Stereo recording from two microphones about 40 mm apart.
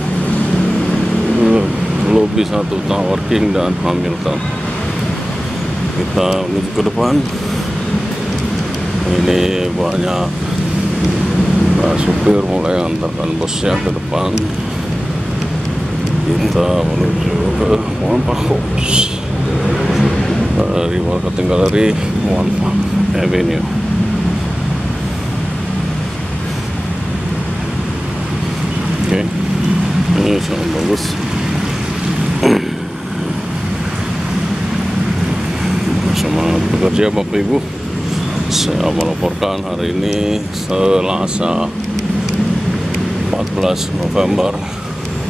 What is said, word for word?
Lobby satu Tower King dan Hamilton. Kita menuju ke depan. Ini banyak nah, supir mulai antarkan bosnya ke depan. Kita menuju ke Moanpah House dari Marketing Gallery Moanpah Avenue. Oke, okay. Ini sangat bagus. Semangat bekerja Bapak Ibu. Saya melaporkan hari ini Selasa empat belas November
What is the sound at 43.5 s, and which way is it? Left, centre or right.
Speech, centre.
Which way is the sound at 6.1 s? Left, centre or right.
Centre.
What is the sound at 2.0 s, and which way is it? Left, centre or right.
Speech, centre.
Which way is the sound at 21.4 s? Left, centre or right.
Right.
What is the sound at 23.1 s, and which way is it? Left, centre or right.
Speech, centre.